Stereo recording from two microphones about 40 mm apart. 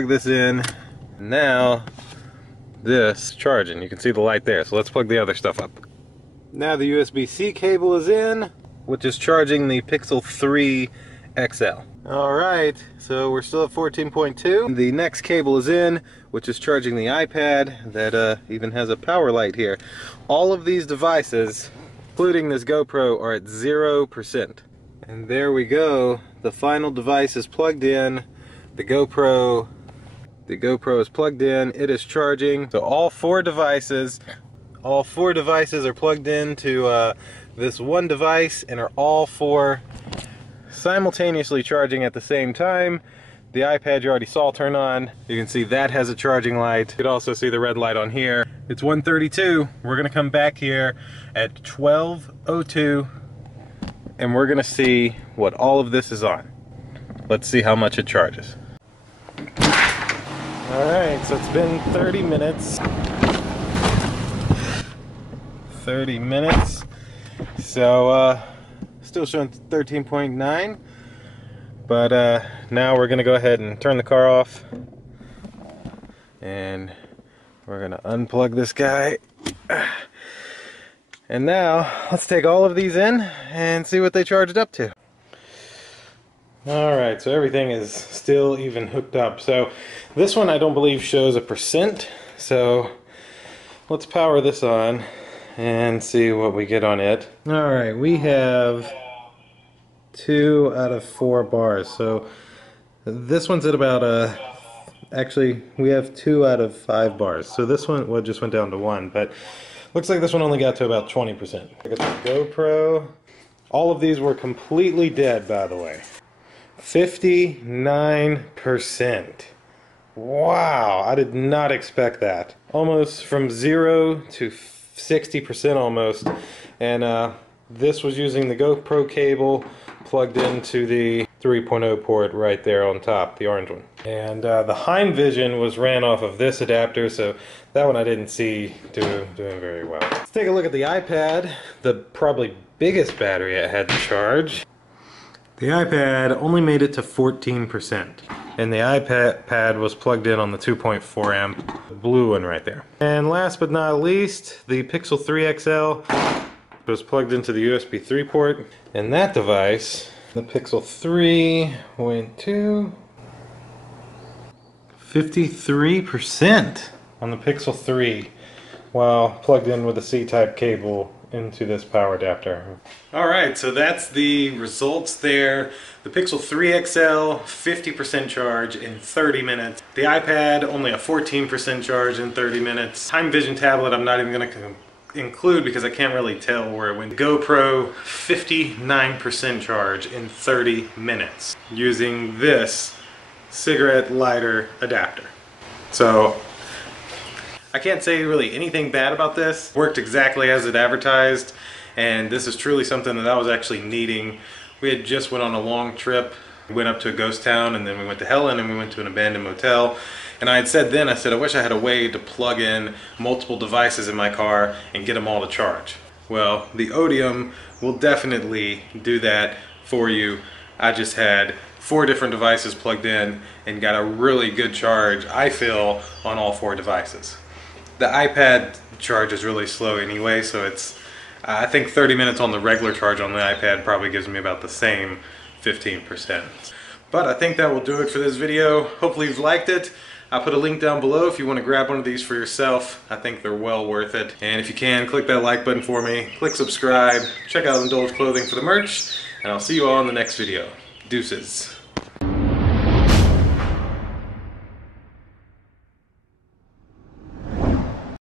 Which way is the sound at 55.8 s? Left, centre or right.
Left.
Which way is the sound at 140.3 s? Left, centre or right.
Centre.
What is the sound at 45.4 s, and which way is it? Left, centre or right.
Speech, centre.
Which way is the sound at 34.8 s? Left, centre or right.
Right.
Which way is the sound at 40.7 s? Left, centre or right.
Left.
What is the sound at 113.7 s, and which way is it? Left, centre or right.
Speech, centre.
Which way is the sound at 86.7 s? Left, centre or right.
Centre.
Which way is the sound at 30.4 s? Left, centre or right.
Centre.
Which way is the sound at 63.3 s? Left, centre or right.
Centre.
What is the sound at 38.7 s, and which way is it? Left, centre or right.
Speech, right.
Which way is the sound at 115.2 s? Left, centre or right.
Centre.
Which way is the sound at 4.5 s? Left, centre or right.
Left.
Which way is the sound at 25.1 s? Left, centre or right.
Right.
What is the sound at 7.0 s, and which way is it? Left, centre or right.
Speech, right.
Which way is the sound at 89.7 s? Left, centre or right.
Left.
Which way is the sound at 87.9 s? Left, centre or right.
Centre.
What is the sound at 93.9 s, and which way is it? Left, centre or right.
A man's voice, centre.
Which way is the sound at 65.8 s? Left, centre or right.
Centre.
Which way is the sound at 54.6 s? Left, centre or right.
Left.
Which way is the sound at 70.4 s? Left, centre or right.
Centre.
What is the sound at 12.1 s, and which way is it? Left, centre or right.
Speech, right.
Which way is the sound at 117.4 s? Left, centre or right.
Centre.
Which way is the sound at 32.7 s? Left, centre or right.
Centre.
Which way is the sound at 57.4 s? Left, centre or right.
Centre.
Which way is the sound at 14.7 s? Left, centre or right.
Centre.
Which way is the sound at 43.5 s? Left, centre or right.
Left.